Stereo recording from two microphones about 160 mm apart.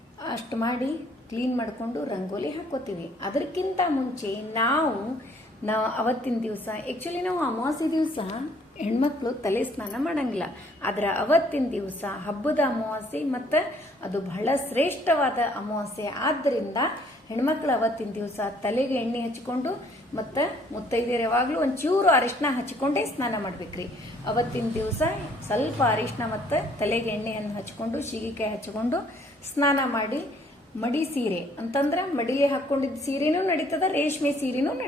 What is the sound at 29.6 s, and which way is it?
A woman's voice, 20° left (ahead or behind).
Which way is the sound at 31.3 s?
15° left (ahead or behind).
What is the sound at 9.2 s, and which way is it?
A woman's voice, 15° left (ahead or behind).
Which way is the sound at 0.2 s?
25° left (ahead or behind).